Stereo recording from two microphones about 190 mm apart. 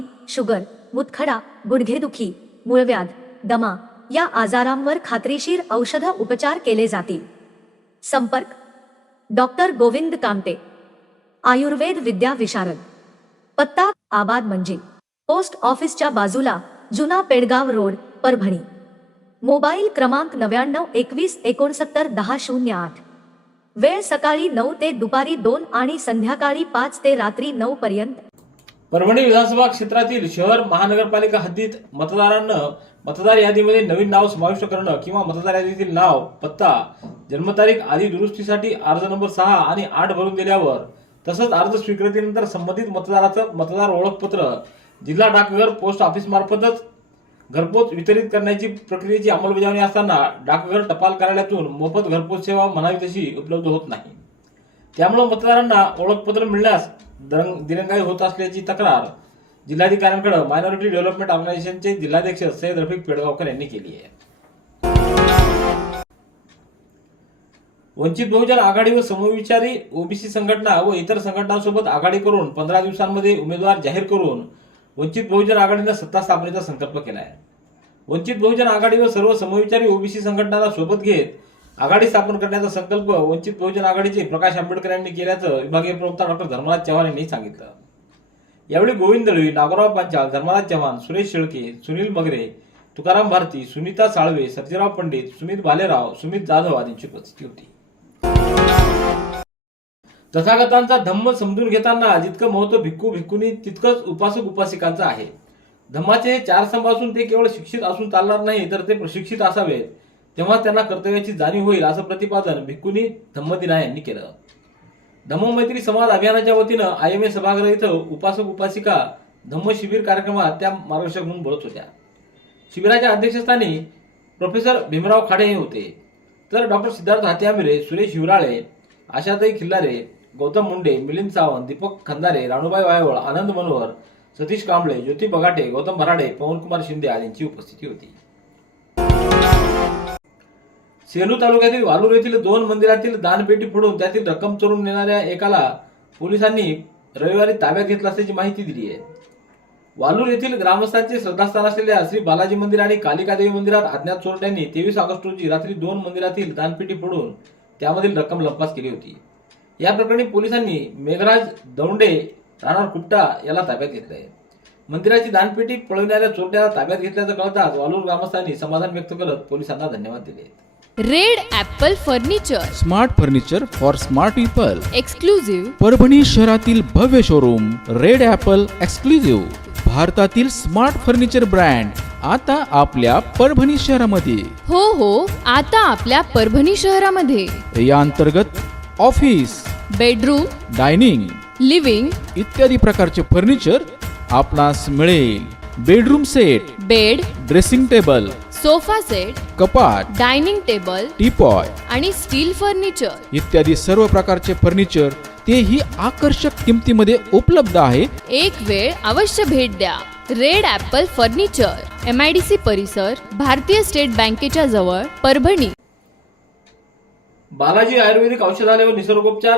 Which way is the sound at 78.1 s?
50° right (ahead or behind).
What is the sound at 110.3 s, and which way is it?
Speech, 55° right (ahead or behind).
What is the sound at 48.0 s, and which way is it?
Speech, 50° right (ahead or behind).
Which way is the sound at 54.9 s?
50° right (ahead or behind).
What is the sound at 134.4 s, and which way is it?
A man's voice, 50° right (ahead or behind).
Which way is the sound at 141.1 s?
55° right (ahead or behind).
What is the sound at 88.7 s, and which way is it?
Speech, 50° right (ahead or behind).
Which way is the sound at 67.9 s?
55° right (ahead or behind).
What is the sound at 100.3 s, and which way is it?
Speech, 50° right (ahead or behind).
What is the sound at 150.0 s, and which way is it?
A man's voice, 55° right (ahead or behind).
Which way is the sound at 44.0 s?
50° right (ahead or behind).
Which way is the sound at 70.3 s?
55° right (ahead or behind).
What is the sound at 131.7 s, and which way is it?
A man's voice, 55° right (ahead or behind).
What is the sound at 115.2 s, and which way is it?
Speech, 55° right (ahead or behind).